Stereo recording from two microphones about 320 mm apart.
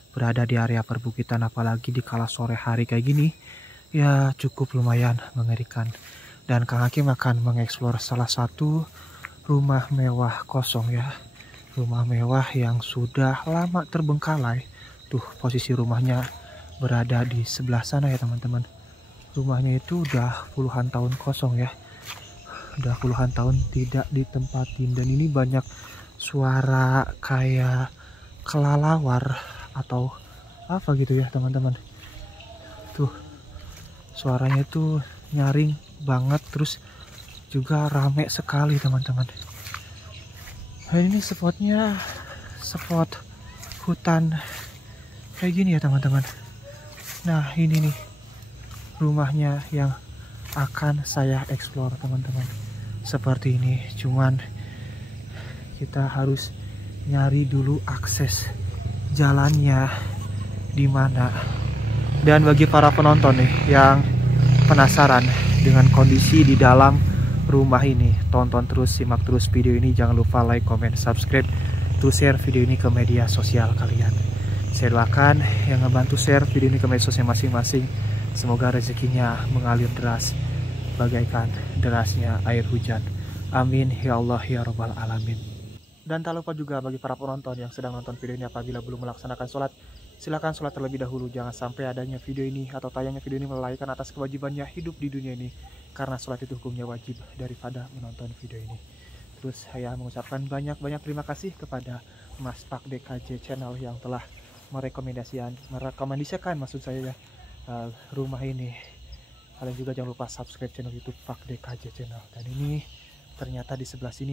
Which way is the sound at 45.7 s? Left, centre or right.
Centre.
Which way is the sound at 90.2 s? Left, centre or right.
Centre.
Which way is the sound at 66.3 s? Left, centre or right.
Centre.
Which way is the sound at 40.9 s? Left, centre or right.
Centre.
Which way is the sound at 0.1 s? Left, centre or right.
Centre.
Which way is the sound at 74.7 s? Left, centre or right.
Centre.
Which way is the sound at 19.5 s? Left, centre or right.
Centre.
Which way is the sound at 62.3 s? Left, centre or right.
Centre.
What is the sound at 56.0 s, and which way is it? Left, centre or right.
Speech, centre.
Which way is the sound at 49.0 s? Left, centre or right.
Centre.